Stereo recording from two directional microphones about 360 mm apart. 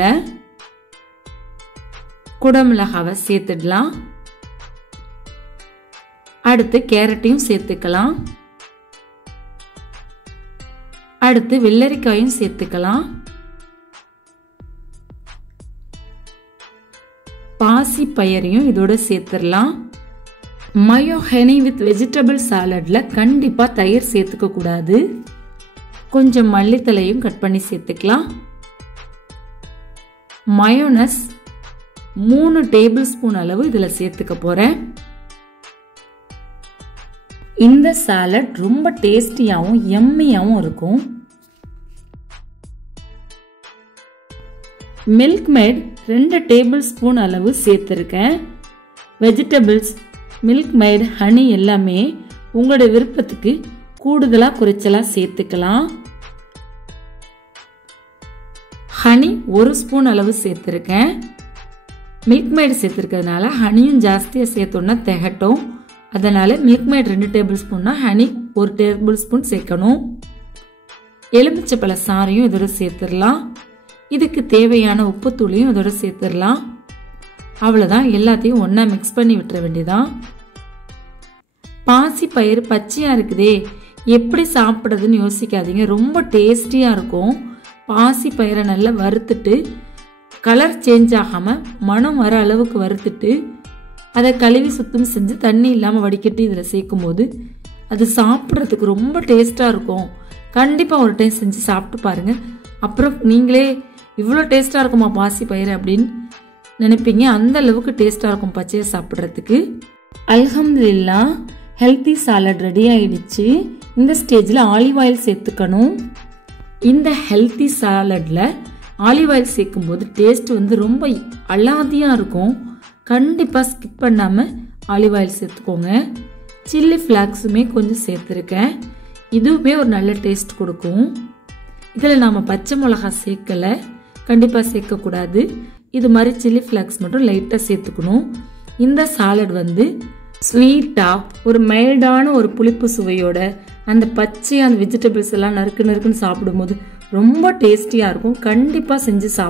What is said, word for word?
குடமிளகாவை சேர்த்துடலாம். அடுத்து கேரட்டையும் சேர்த்துக்கலாம். அடுத்து வெள்ளரிக்காயும் சேர்த்துக்கலாம். பாசி பயிரையும் இதோட சேர்த்துடலாம். மயோ ஹனி வித் வெஜிடபிள் சாலட்ல கண்டிப்பா தயிர் சேர்த்துக்க கூடாது. கொஞ்சம் மல்லித்தலையும் கட் பண்ணி சேர்த்துக்கலாம். மயோனஸ் மூணு டேபிள் ஸ்பூன் அளவு இதுல சேர்த்துக்க போறேன். இந்த சாலட் ரொம்ப டேஸ்டியாவும் யம்மியாவும் இருக்கும். மில்க் மேட் ரெண்டு டேபிள் ஸ்பூன் அளவு சேர்த்திருக்கேன். வெஜிடபிள்ஸ், மில்க் மேட், ஹனி எல்லாமே உங்களோட விருப்பத்துக்கு கூடுதலா குறைச்சலா சேர்த்துக்கலாம். ஹனி ஒரு ஸ்பூன் அளவு சேர்த்திருக்கேன். மில்க் மேட் சேர்த்திருக்கிறதுனால ஹனியும் ஜாஸ்தியா சேர்த்தோம்னா திகட்டும். அதனால மில்க் மேட் ரெண்டு டேபிள் ஸ்பூன்னா ஹனி ஒரு டேபிள் ஸ்பூன் சேர்க்கணும். எலுமிச்சப்பழ சாறையும் இதோட சேர்த்துடலாம். இதுக்கு தேவையான உப்புத்தூளையும் இதோட சேர்த்துடலாம். அவ்வளவுதான், எல்லாத்தையும் ஒன்னா மிக்ஸ் பண்ணி விட்டுற வேண்டியதான். பாசி பயிர் பச்சையா இருக்குதே எப்படி சாப்பிடுறதுன்னு யோசிக்காதீங்க. ரொம்ப டேஸ்டியா இருக்கும். பாசி பயிரை நல்லா வறுத்துட்டு கலர் சேஞ்ச் ஆகாம மனம் வர அளவுக்கு வறுத்துட்டு அதை கழுவி சுத்தம் செஞ்சு தண்ணி இல்லாமல் வடிகட்டி இதில் சேர்க்கும் போது அது சாப்பிட்றதுக்கு ரொம்ப டேஸ்ட்டாக இருக்கும். கண்டிப்பாக ஒரு டைம் செஞ்சு சாப்பிட்டு பாருங்கள். அப்புறம் நீங்களே இவ்வளோ டேஸ்ட்டாக இருக்குமா பாசி பயிர் அப்படின்னு நினைப்பீங்க. அந்த அளவுக்கு டேஸ்ட்டாக இருக்கும் பச்சையை சாப்பிட்றதுக்கு. அல்ஹம்துலில்லாஹ், ஹெல்த்தி சாலட் ரெடி ஆகிடுச்சு. இந்த ஸ்டேஜில் ஆலிவ் ஆயில் சேர்த்துக்கணும். இந்த ஹெல்த்தி சாலடில் ஆலிவ் ஆயில் சேர்க்கும் போது டேஸ்ட் வந்து ரொம்ப அலாதியாக இருக்கும். கண்டிப்பாக ஸ்கிப் பண்ணாமல் ஆலிவ் ஆயில் சேர்த்துக்கோங்க. சில்லி ஃப்ளாக்ஸுமே கொஞ்சம் சேர்த்துருக்கேன். இதுவுமே ஒரு நல்ல டேஸ்ட் கொடுக்கும். இதில் நாம் பச்சை மிளகா சேர்க்கலை, கண்டிப்பாக சேர்க்கக்கூடாது. இது மாதிரி சில்லி ஃப்ளாக்ஸ் மட்டும் லைட்டாக சேர்த்துக்கணும். இந்த சாலட் வந்து ஸ்வீட்டாக ஒரு மைல்டான ஒரு புளிப்பு சுவையோட அந்த பச்சை அந்த வெஜிடபிள்ஸ் எல்லாம் நறுக்கு நறுக்குன்னு சாப்பிடும்போது ரொம்ப டேஸ்டியாக இருக்கும். கண்டிப்பாக செஞ்சு சாப்பிடுங்க.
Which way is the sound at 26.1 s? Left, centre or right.
Centre.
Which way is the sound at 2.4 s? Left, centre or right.
Centre.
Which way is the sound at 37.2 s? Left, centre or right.
Centre.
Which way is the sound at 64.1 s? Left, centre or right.
Centre.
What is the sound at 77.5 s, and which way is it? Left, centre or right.
A woman's voice, centre.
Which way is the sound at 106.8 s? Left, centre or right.
Centre.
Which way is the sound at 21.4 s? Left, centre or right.
Centre.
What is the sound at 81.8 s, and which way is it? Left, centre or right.
A woman's voice, centre.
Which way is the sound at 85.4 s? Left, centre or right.
Centre.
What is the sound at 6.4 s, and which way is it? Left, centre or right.
Speech, centre.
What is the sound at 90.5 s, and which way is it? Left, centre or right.
A woman's voice, centre.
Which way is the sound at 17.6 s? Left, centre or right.
Centre.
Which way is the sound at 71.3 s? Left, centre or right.
Centre.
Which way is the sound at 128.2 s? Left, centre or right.
Centre.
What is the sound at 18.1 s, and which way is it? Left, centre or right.
Speech, centre.